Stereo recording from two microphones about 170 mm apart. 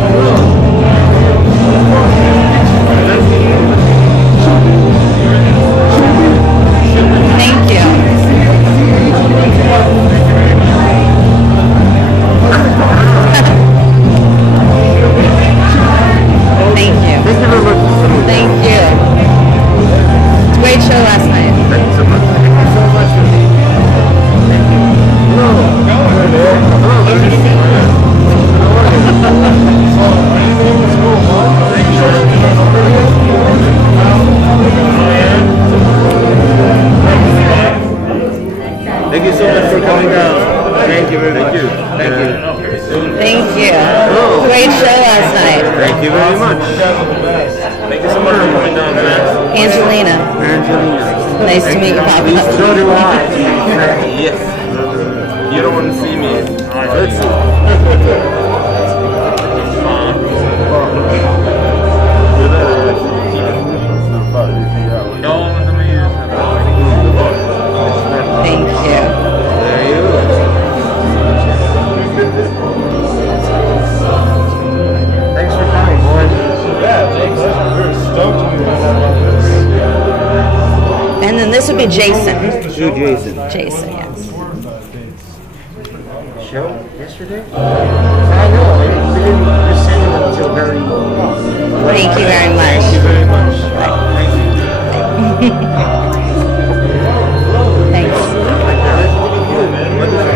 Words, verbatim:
Thank you so much for coming down. Thank you very much. Thank you. Thank you. Thank you. Oh. Great show last night. Thank you very much. Thank you so much for coming down, man. Angelina. Angelina. Nice to meet you, Papa. So do I. Yes. You don't want to see me. Let's see. Thank you. There you go. Thanks for coming, boys. Yeah, thanks. We were stoked to be about this. And then this would be Jason. Who, Jason? Jason, yes. Show yesterday? I know. We didn't present it until very long. Thank you very much. Thank you very much. Thank you. Thanks.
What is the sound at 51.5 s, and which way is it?
A woman's voice, 55° right (ahead or behind).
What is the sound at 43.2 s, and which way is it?
A woman's voice, 55° right (ahead or behind).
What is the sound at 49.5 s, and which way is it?
A woman's voice, 55° right (ahead or behind).